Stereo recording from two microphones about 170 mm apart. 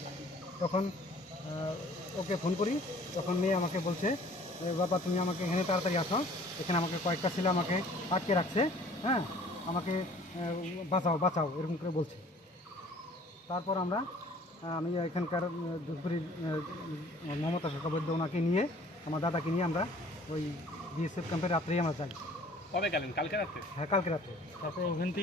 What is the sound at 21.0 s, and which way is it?
Speech, 40° left (ahead or behind).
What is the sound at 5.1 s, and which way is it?
Speech, 40° left (ahead or behind).